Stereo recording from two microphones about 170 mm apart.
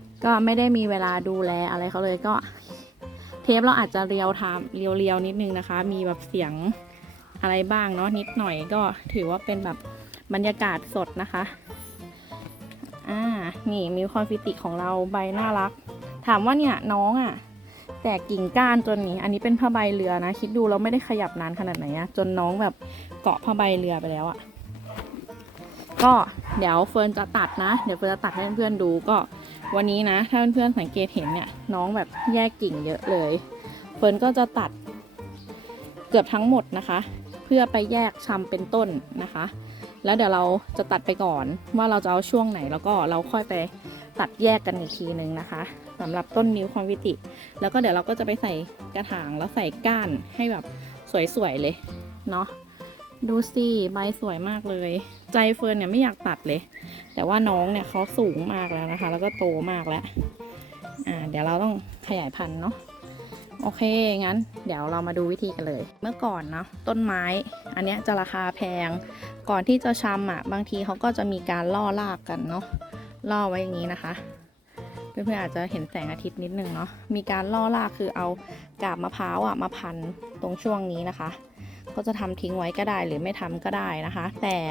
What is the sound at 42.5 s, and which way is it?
A woman's voice, 35° right (ahead or behind).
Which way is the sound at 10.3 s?
10° right (ahead or behind).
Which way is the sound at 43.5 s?
15° right (ahead or behind).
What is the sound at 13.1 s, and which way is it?
Speech, 10° right (ahead or behind).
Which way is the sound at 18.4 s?
10° right (ahead or behind).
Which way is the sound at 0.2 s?
15° right (ahead or behind).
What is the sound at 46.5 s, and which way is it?
A woman's voice, 40° right (ahead or behind).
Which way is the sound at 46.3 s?
20° right (ahead or behind).